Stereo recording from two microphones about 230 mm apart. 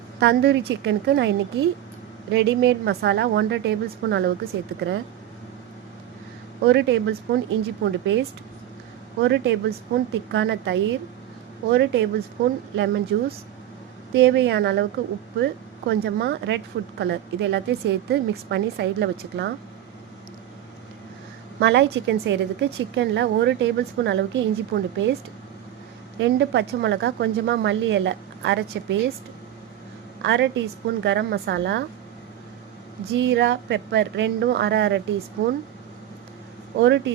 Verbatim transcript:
தந்தூரி சிக்கனுக்கு நான் இன்றைக்கி ரெடிமேட் மசாலா ஒன்றரை டேபிள் ஸ்பூன் அளவுக்கு சேர்த்துக்கிறேன். ஒரு டேபிள் ஸ்பூன் இஞ்சி பூண்டு பேஸ்ட், ஒரு டேபிள் ஸ்பூன் திக்கான தயிர், ஒரு டேபிள் ஸ்பூன் லெமன் ஜூஸ், தேவையான அளவுக்கு உப்பு, கொஞ்சமாக ரெட் ஃபுட் கலர், இது எல்லாத்தையும் சேர்த்து மிக்ஸ் பண்ணி சைடில் வச்சுக்கலாம். மலாய் சிக்கன் செய்கிறதுக்கு சிக்கனில் ஒரு டேபிள் ஸ்பூன் அளவுக்கு இஞ்சி பூண்டு பேஸ்ட், ரெண்டு பச்சை மிளகா, கொஞ்சமாக மல்லி இலை அரைச்ச பேஸ்ட், அரை டீஸ்பூன் கரம் மசாலா, ஜீரா பெப்பர் ரெண்டும் அரை அரை டீஸ்பூன், ஒரு டீ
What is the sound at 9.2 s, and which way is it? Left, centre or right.
A woman's voice, right.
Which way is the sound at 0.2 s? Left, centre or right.
Right.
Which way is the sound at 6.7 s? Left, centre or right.
Right.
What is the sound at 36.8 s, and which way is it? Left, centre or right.
A woman's voice, right.